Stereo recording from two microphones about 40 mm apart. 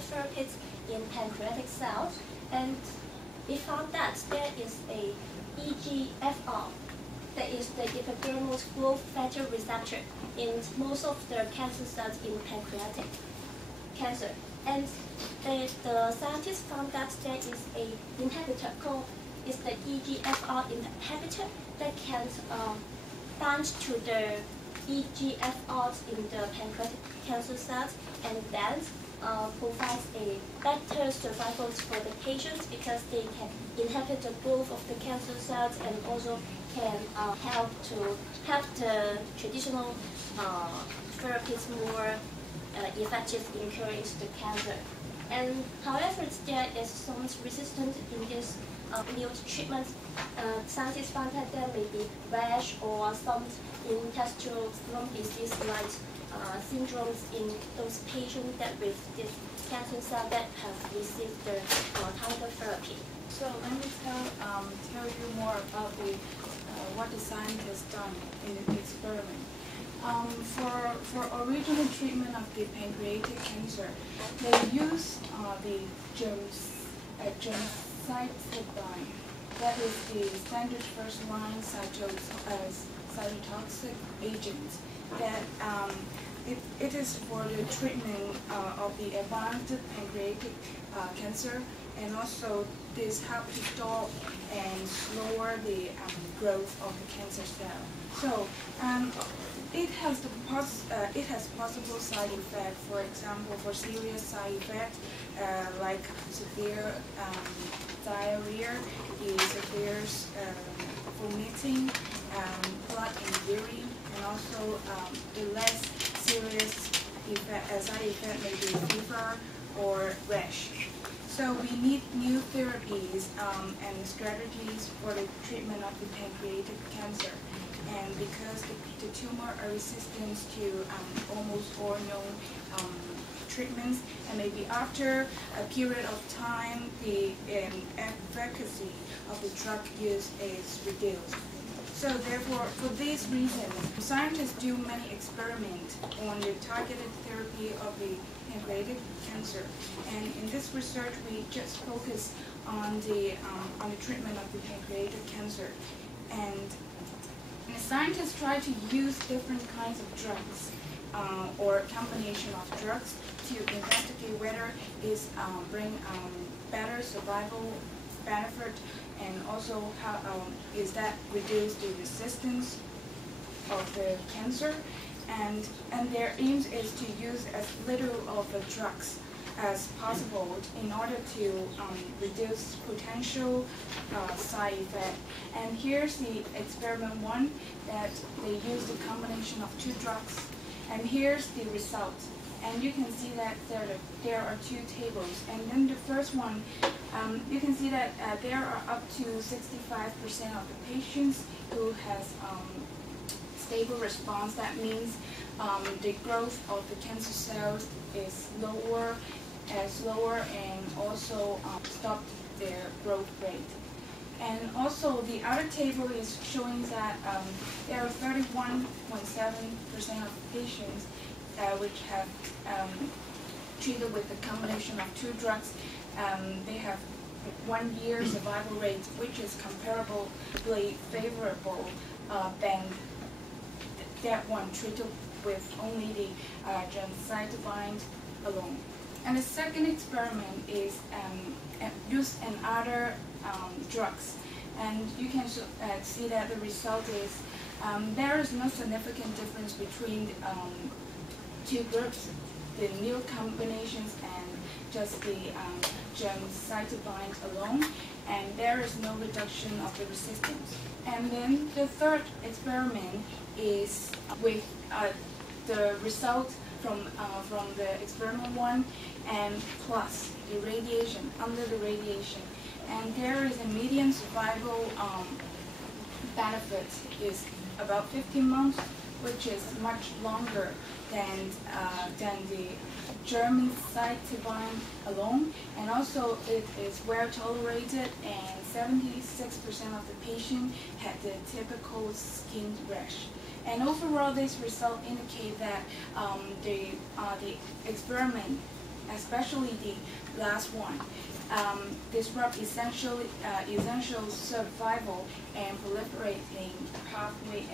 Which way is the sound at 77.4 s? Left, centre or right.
Centre.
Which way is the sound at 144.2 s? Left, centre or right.
Centre.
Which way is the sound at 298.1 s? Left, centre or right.
Centre.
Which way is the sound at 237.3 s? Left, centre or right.
Centre.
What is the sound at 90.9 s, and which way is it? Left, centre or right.
Speech, centre.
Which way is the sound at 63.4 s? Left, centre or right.
Centre.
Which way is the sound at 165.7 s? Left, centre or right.
Centre.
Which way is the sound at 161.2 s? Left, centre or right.
Centre.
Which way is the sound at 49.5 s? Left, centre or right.
Centre.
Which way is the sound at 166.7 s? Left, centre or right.
Centre.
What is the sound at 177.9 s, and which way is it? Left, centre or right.
A woman's voice, centre.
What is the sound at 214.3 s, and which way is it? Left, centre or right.
A woman's voice, centre.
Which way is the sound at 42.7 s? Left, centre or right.
Centre.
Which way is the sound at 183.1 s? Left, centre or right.
Centre.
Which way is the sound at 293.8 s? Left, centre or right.
Centre.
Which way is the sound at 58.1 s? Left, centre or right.
Centre.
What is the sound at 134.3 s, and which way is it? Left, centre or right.
A woman's voice, centre.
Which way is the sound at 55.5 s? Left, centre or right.
Centre.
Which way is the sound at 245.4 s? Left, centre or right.
Centre.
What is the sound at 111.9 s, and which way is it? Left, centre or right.
A woman's voice, centre.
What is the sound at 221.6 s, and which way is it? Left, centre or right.
A woman's voice, centre.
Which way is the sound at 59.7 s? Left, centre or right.
Centre.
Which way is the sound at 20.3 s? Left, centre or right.
Centre.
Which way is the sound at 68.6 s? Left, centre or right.
Centre.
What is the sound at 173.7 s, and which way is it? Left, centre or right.
A woman's voice, centre.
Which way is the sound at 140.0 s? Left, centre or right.
Centre.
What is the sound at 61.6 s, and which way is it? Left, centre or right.
Speech, centre.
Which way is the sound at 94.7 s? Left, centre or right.
Centre.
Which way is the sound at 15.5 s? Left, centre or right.
Centre.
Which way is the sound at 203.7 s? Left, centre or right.
Centre.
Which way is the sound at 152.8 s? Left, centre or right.
Centre.